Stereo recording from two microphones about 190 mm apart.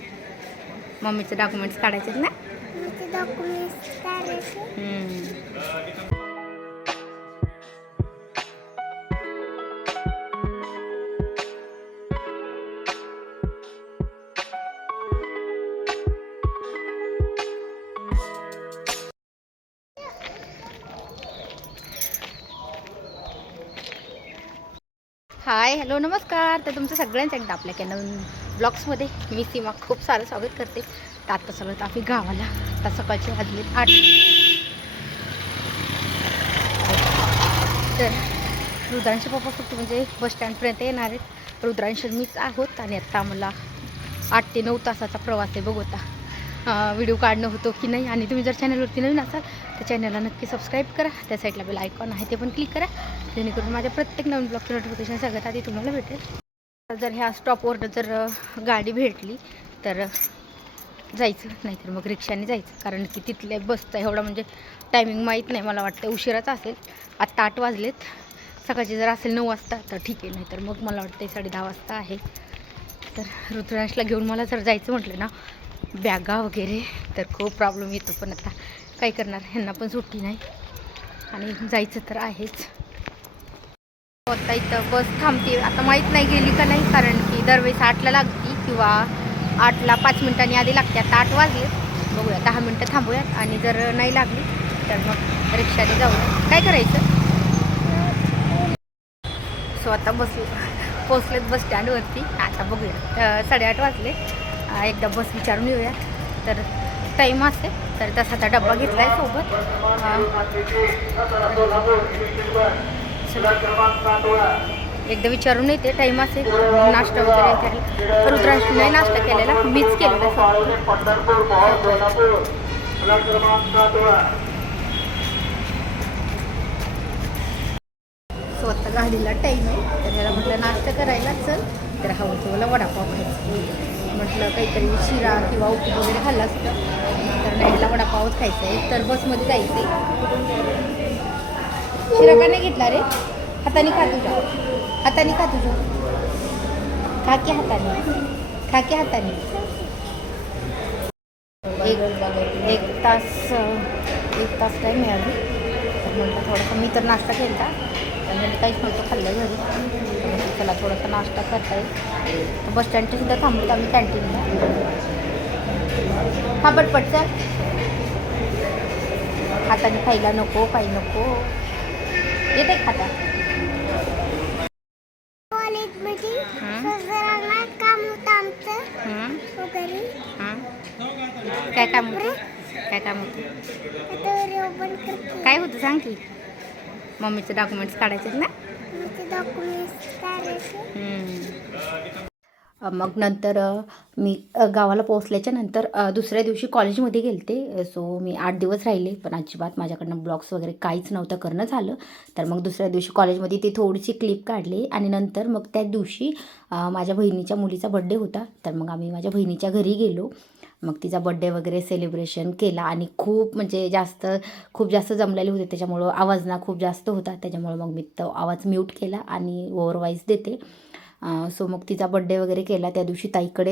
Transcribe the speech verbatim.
मम्मीचे documents काढायचे ना. Documents काढायचे. हाय हॅलो नमस्कार. तर तुमचं सगळ्यांचं एकदा आपल्या कॅनल ब्लॉग्समध्ये मी सीमा खूप सारं स्वागत करते. तर आत्ता चालत आम्ही गावाला. आता सकाळचे वाजले आठ. तर रुद्रांचे पप्पा फक्त म्हणजे बसस्टँडपर्यंत येणार आहेत. रुद्रांश मीच आहोत आणि आत्ता आम्हाला आठ ते नऊ तासाचा प्रवास आहे. बघता व्हिडिओ काढणं होतो की नाही. आणि तुम्ही जर चॅनलवरती नवीन असाल तर चॅनलला नक्की सबस्क्राईब करा. त्या साईडला बेल आयकॉन आहे ते पण क्लिक करा, जेणेकरून माझ्या प्रत्येक नवीन ब्लॉगचं नोटिफिकेशन सगळ्यात आधी तुम्हाला भेटेल. जर ह्या स्टॉपवर जर गाडी भेटली तर जायचं, नाहीतर मग रिक्षाने जायचं. कारण की तिथल्या बसचा एवढा म्हणजे टायमिंग माहीत नाही. मला वाटतं उशिराच असेल. आत्ता आठ वाजलेत. सकाळची जर असेल नऊ वाजता तर ठीक आहे, नाही तर मग मला वाटतं साडे दहा वाजता आहे. तर ऋतुराजला घेऊन मला जर जायचं म्हटलं ना, बॅगा वगैरे, तर खूप प्रॉब्लेम येतो. पण आता काय करणार, ह्यांना पण सुट्टी नाही आणि जायचं तर आहेच. आता इथं बस थांबते. आता माहीत नाही गेली का नाही, कारण की दरवेळेस आठला लागती किंवा आठला पाच मिनिटांनी आधी लागते. आता आठ वाजले. बघूया, दहा मिनटं थांबूयात आणि जर नाही लागली तर मग रिक्षाने जाऊया. काय करायचं. सो आता बस पोचलेत बस स्टँडवरती. आता बघूया, साडेआठ वाजले. एकदा बस विचारून येऊया. तर टाईम असेल तर तसा डब्बा घेतला आहे सोबत. एकदा विचारून येते टाईम असेल. नाश्ता वगैरे केला. रुद्रांश नाही नाश्ता केलेला, मीच केलेला. सो आता गाडीला टाईम आहे. तर त्याला म्हटलं नाश्ता करायला चल. तर हवं होतं मला वडापाव खायचं. म्हटलं काहीतरी शिरा किंवा उपीट वगैरे खाल्लं असतं. तर नाही, ह्याला वडापावच खायचं आहे. तर बसमध्ये जायचं आहे. शिरा का नाही घेतला रे. हाताने खा तुझ्या, हाताने खा तुझ्या. खा की हाताने, खा की हाताने. एक एक तास एक तास काय मिळाली. तर म्हटलं थोडंसं, मी तर नाश्ता केला त्यामुळे काहीच नव्हतं खाल्लं घरी. चला थोडासा नाश्ता करता येईल. तर बस स्टँडच्या सुद्धा थांबतो आम्ही कॅन्टीनला. हा पटपट चल. हाताने खायला नको, काही नको. येते खाता. काय काम होतं, काय काम होतं, काय होतं सांग की. मम्मीचे डॉक्युमेंट्स काढायचे ना. मग नंतर मी गावाला पोहोचल्याच्या नंतर दुसऱ्या दिवशी कॉलेजमध्ये गेलते. सो मी आठ दिवस राहिले, पण अजिबात माझ्याकडनं ब्लॉग्स वगैरे काहीच नव्हतं करणं झालं. तर मग दुसऱ्या दिवशी कॉलेजमध्ये ती थोडीशी क्लिप काढली. आणि नंतर मग त्या दिवशी माझ्या बहिणीच्या मुलीचा बड्डे होता. तर मग आम्ही माझ्या बहिणीच्या घरी गेलो. मग तिचा बड्डे वगैरे सेलिब्रेशन केला. आणि खूप म्हणजे जास्त खूप जास्त जमलेले होते, त्याच्यामुळं आवाज ना खूप जास्त होता. त्याच्यामुळं मग मी तो आवाज म्यूट केला आणि ओव्हरवाईज देते. सो मग तिचा बड्डे वगैरे केला. त्या दिवशी ताईकडे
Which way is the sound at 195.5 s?
5° left (ahead or behind).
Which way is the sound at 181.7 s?
5° left (ahead or behind).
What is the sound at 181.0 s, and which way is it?
A man's voice, 65° right (ahead or behind).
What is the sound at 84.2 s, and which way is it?
Speech, 5° left (ahead or behind).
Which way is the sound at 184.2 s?
10° right (ahead or behind).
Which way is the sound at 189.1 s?
10° right (ahead or behind).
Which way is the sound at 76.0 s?
5° left (ahead or behind).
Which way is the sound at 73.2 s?
10° left (ahead or behind).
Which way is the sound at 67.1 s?
Centre (ahead or behind).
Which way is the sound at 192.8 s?
10° right (ahead or behind).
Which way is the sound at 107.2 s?
5° left (ahead or behind).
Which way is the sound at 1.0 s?
10° left (ahead or behind).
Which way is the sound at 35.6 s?
30° left (ahead or behind).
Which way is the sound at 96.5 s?
5° left (ahead or behind).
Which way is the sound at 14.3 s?
5° left (ahead or behind).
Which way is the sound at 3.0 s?
10° right (ahead or behind).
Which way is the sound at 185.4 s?
5° left (ahead or behind).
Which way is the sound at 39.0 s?
5° left (ahead or behind).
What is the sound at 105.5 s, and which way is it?
Speech, 10° left (ahead or behind).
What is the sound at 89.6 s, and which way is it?
Speech, 5° left (ahead or behind).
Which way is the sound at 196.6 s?
5° left (ahead or behind).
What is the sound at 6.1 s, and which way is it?
Music, 5° left (ahead or behind).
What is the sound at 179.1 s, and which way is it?
A woman's voice, 5° left (ahead or behind).